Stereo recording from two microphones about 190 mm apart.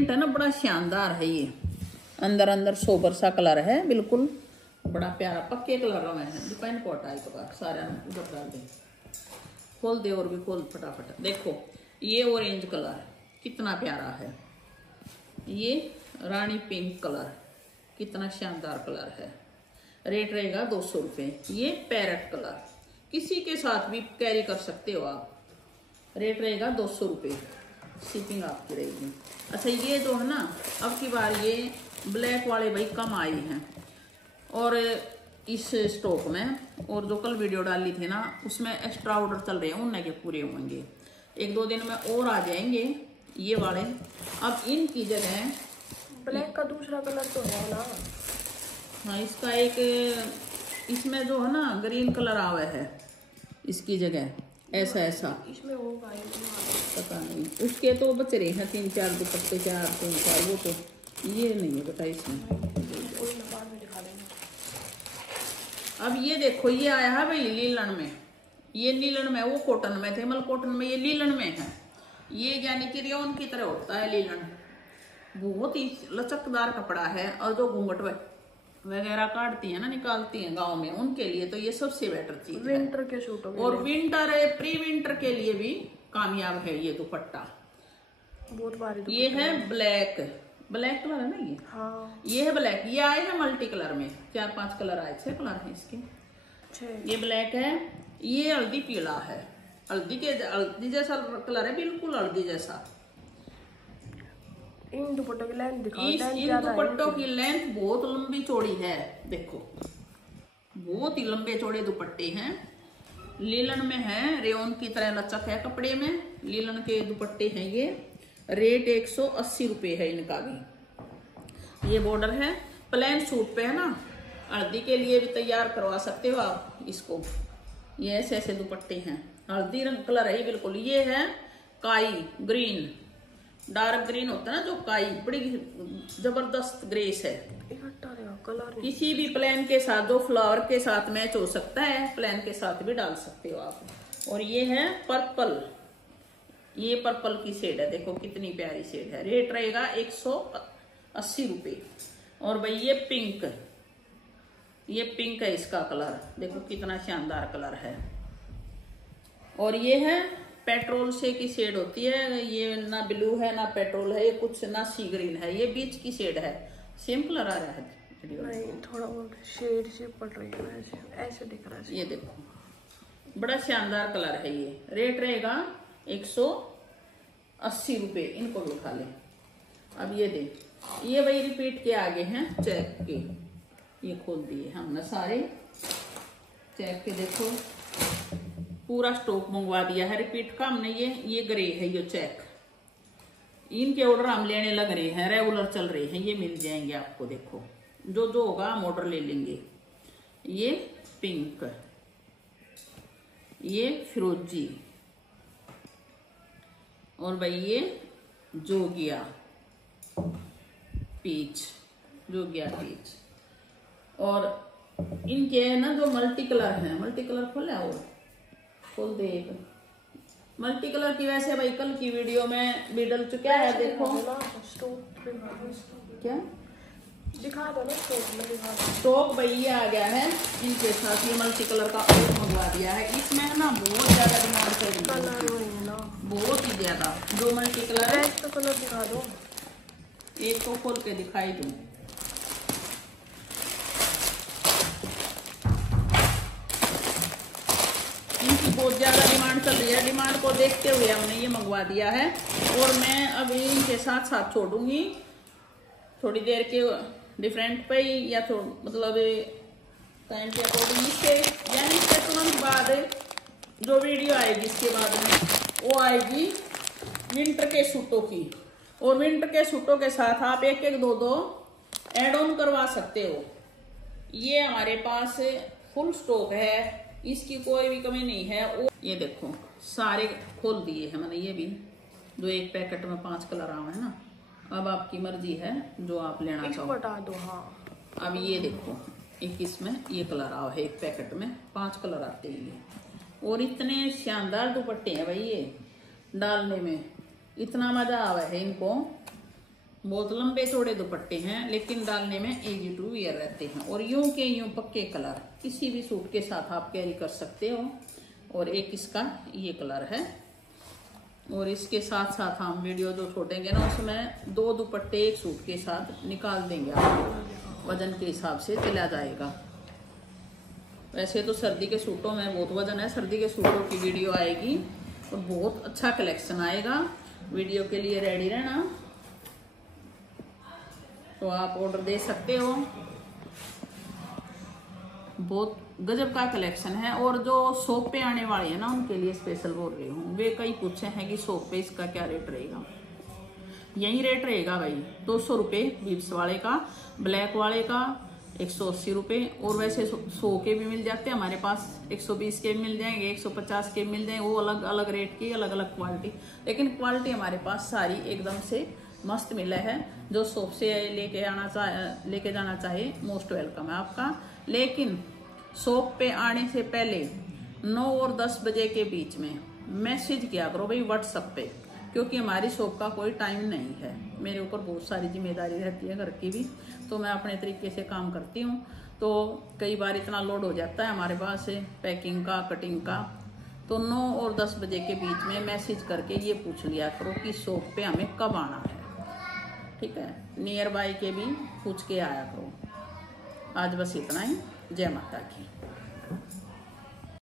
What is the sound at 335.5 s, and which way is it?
Speech, 5° right (ahead or behind).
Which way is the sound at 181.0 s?
Centre (ahead or behind).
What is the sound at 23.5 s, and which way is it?
Speech, centre (ahead or behind).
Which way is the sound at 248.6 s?
Centre (ahead or behind).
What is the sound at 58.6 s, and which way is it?
Speech, 15° right (ahead or behind).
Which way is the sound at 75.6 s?
Centre (ahead or behind).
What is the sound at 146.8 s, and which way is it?
Speech, 5° right (ahead or behind).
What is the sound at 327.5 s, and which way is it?
Speech, 5° right (ahead or behind).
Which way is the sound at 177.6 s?
Centre (ahead or behind).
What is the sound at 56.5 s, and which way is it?
Speech, centre (ahead or behind).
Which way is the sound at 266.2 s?
Centre (ahead or behind).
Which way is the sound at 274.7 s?
30° right (ahead or behind).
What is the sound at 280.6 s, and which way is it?
A woman's voice, centre (ahead or behind).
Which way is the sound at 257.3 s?
Centre (ahead or behind).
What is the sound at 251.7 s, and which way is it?
Speech, 5° right (ahead or behind).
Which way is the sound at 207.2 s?
Centre (ahead or behind).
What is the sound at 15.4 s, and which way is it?
A woman's voice, centre (ahead or behind).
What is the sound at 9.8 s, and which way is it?
A woman's voice, 5° right (ahead or behind).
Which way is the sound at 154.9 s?
Centre (ahead or behind).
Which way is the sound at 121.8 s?
5° right (ahead or behind).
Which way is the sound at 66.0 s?
Centre (ahead or behind).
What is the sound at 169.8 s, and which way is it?
A woman's voice, 20° right (ahead or behind).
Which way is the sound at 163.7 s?
15° right (ahead or behind).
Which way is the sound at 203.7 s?
Centre (ahead or behind).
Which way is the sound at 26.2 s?
Centre (ahead or behind).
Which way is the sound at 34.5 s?
Centre (ahead or behind).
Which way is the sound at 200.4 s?
5° right (ahead or behind).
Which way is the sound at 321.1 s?
Centre (ahead or behind).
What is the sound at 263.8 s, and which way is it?
Speech, centre (ahead or behind).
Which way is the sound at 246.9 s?
15° left (ahead or behind).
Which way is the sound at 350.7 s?
5° right (ahead or behind).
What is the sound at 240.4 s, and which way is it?
Speech, 5° right (ahead or behind).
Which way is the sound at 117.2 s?
5° left (ahead or behind).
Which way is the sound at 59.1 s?
Centre (ahead or behind).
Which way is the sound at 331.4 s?
10° right (ahead or behind).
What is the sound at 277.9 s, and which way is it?
A woman's voice, centre (ahead or behind).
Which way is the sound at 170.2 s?
5° right (ahead or behind).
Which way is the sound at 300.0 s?
5° right (ahead or behind).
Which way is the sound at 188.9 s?
5° right (ahead or behind).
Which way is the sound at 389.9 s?
5° right (ahead or behind).